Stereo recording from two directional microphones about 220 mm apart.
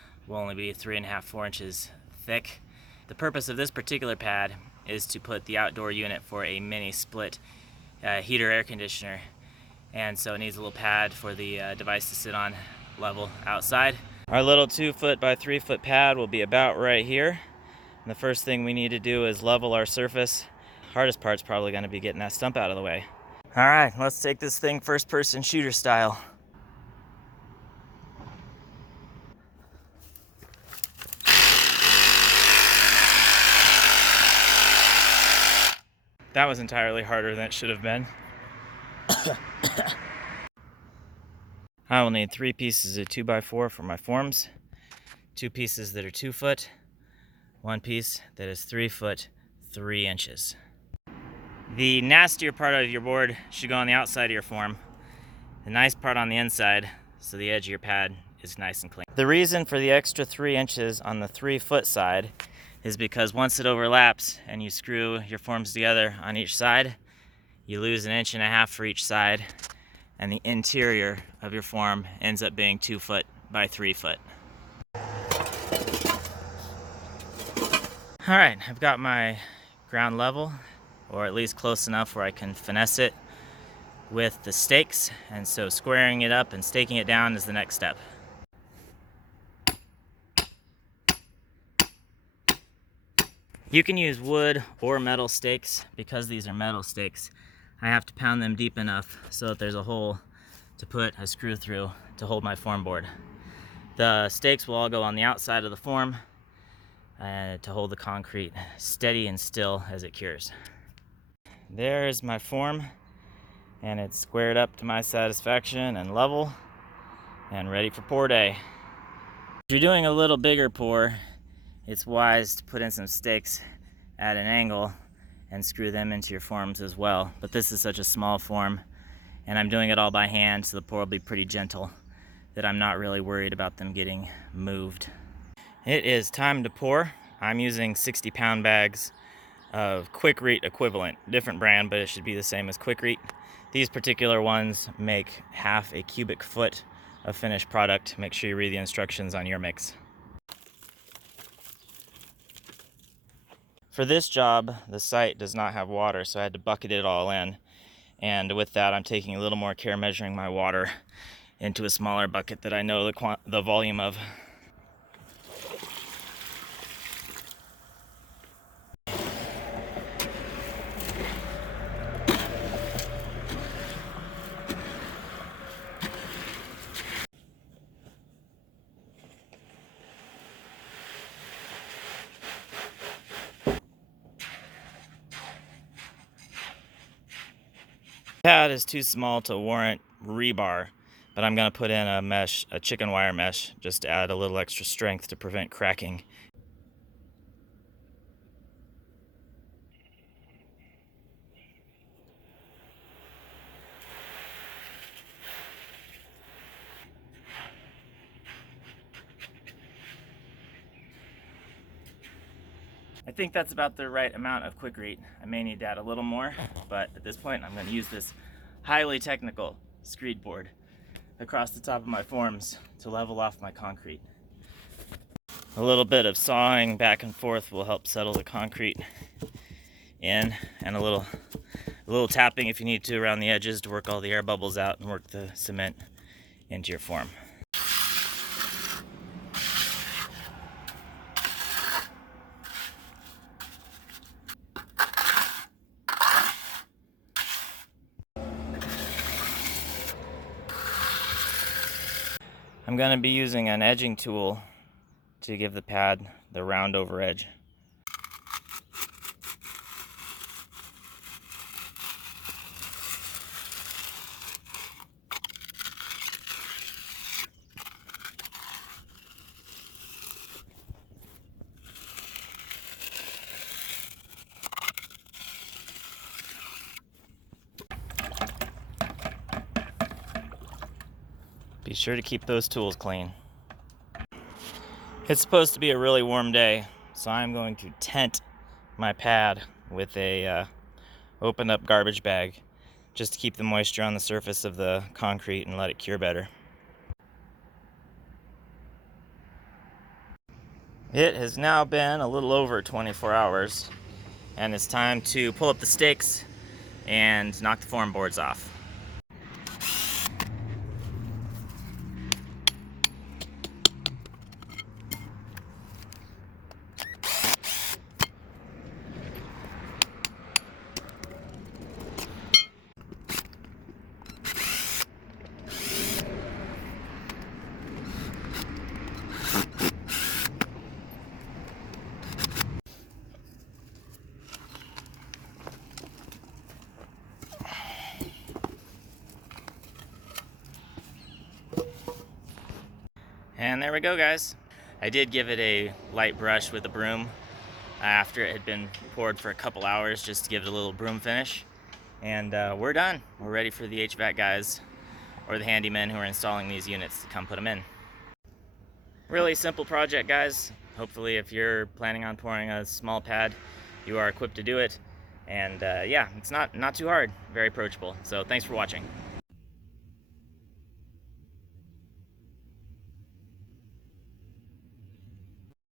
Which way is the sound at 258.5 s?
15° left (ahead or behind).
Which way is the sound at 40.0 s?
10° left (ahead or behind).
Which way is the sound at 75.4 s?
35° right (ahead or behind).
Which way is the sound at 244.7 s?
15° right (ahead or behind).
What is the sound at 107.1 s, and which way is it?
Speech, 15° left (ahead or behind).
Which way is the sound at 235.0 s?
Centre (ahead or behind).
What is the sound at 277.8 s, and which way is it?
Sewing machine, 15° right (ahead or behind).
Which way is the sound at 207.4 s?
5° right (ahead or behind).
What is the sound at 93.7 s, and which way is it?
Speech, 5° left (ahead or behind).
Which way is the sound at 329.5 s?
25° left (ahead or behind).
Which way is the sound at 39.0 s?
20° left (ahead or behind).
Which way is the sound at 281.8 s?
Centre (ahead or behind).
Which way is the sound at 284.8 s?
5° left (ahead or behind).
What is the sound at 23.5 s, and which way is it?
Speech, 10° left (ahead or behind).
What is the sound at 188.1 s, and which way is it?
Speech, centre (ahead or behind).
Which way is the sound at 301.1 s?
5° right (ahead or behind).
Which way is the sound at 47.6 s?
Centre (ahead or behind).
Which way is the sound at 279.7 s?
15° right (ahead or behind).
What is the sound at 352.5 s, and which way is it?
Speech, 5° right (ahead or behind).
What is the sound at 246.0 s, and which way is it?
Crushing, 20° right (ahead or behind).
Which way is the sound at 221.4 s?
20° left (ahead or behind).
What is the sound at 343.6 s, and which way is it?
Speech, centre (ahead or behind).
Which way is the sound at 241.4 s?
25° right (ahead or behind).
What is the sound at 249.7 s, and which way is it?
Printer, 40° left (ahead or behind).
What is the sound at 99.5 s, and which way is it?
Speech, 10° left (ahead or behind).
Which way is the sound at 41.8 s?
5° right (ahead or behind).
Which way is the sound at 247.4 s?
30° right (ahead or behind).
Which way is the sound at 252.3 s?
10° left (ahead or behind).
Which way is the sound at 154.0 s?
10° right (ahead or behind).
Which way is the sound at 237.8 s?
30° right (ahead or behind).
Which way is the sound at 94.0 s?
5° left (ahead or behind).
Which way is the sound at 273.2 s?
50° left (ahead or behind).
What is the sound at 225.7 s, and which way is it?
Speech, 5° right (ahead or behind).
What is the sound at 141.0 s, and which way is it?
Speech, 5° right (ahead or behind).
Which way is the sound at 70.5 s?
10° right (ahead or behind).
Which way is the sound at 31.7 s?
15° left (ahead or behind).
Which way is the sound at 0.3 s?
Centre (ahead or behind).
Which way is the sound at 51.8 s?
Centre (ahead or behind).